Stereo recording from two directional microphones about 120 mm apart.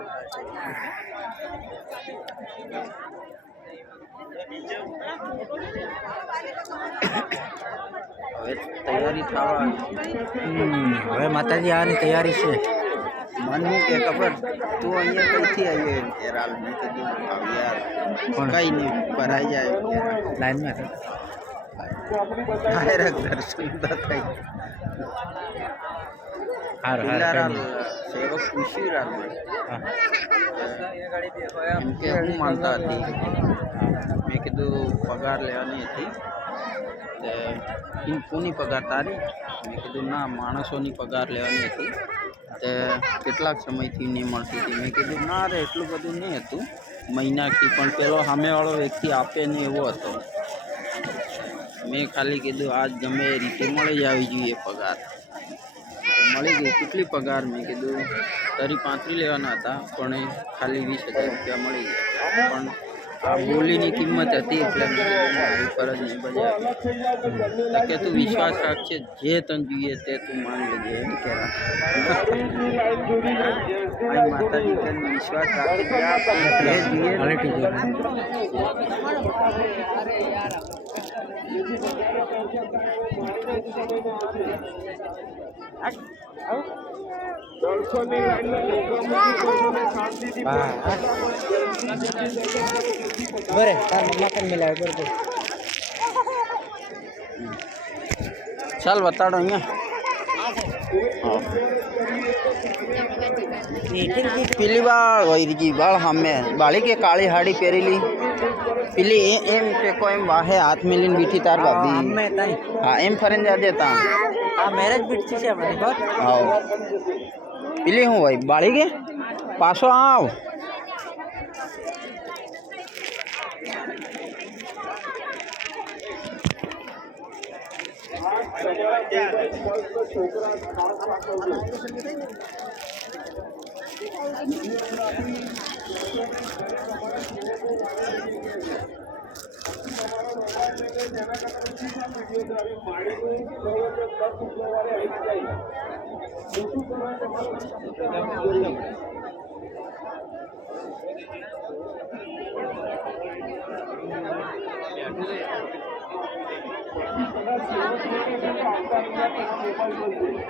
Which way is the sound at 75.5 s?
5° left (ahead or behind).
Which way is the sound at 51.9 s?
50° left (ahead or behind).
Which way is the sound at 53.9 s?
50° left (ahead or behind).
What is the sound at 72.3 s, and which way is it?
A man's voice, centre (ahead or behind).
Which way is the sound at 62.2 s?
15° right (ahead or behind).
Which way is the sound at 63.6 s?
40° left (ahead or behind).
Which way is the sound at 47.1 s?
50° left (ahead or behind).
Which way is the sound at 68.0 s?
45° left (ahead or behind).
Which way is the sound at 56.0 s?
90° right.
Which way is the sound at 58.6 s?
45° left (ahead or behind).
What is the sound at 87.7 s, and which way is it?
A man's voice, centre (ahead or behind).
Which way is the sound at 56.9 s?
30° left (ahead or behind).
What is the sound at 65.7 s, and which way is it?
Speech, 35° left (ahead or behind).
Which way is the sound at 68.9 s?
45° left (ahead or behind).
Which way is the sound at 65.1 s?
10° right (ahead or behind).